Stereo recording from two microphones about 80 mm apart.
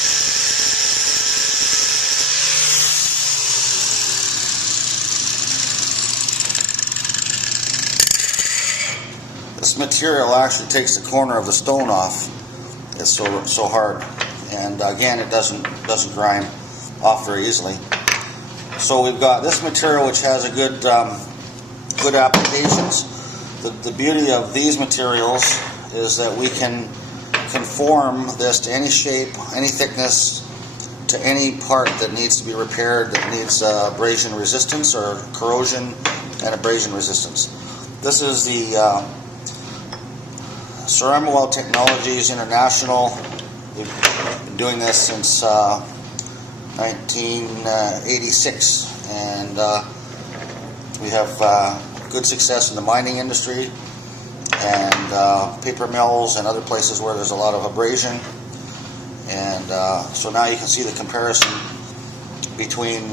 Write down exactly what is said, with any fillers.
This material actually takes the corner of the stone off. It's so so hard, and again, it doesn't doesn't grind off very easily. So we've got this material which has a good um, good applications. The, the beauty of these materials is that we can conform this to any shape, any thickness, to any part that needs to be repaired, that needs uh, abrasion resistance or corrosion and abrasion resistance. This is the uh, Ceramowell Technologies International. We've been doing this since uh, nineteen eighty-six, and uh, we have uh, good success in the mining industry and uh, paper mills and other places where there's a lot of abrasion. And uh, so now you can see the comparison between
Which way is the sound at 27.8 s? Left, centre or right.
Left.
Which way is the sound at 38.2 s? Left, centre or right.
Left.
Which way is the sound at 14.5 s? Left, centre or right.
Left.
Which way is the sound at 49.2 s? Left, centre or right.
Left.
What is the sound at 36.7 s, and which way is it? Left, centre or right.
Speech, left.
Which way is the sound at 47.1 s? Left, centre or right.
Left.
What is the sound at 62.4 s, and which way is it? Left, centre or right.
Speech, left.